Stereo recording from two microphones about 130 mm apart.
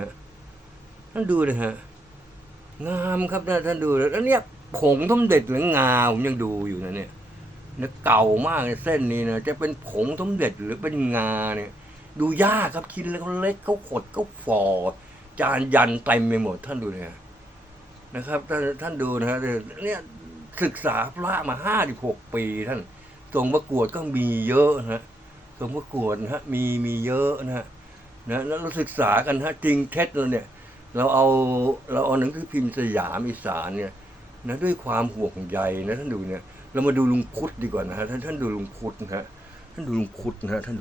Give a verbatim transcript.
ท่านดูเลยฮะงามครับนะท่านดูแล้วเนี่ยผงสมเด็จหรืองาผมยังดูอยู่นะเนี่ยเนี่ยเก่ามากเส้นนี้นะจะเป็นผงสมเด็จหรือเป็นงาเนี่ยดูยากครับชิ้นเล็กเขาขดเขาฝ่อจานยันเต็มไปหมดท่านดูเนี่ยนะครับท่านท่านดูนะฮะเนี่ยศึกษาพระมาห้าสิบหกปีท่านส่งประกวดก็มีเยอะนะฮะส่งประกวดนะฮะมีมีเยอะนะฮะนะแล้วเราศึกษากันฮะจริงเท็จเราเนี่ยเราเอาเราเอาหนังสือพิมพ์สยามอีสานเนี่ยนะด้วยความห่วงใยนะท่านดูเนี่ยเรามาดูลุงคุดดีกว่านะฮะท่านท่านดูลุงคุดนะฮะท่านดูลุงคุดนะฮะท่าน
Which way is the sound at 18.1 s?
15° right (ahead or behind).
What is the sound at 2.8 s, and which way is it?
Speech, 15° right (ahead or behind).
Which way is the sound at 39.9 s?
5° left (ahead or behind).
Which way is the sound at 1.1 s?
10° right (ahead or behind).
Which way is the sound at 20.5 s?
15° right (ahead or behind).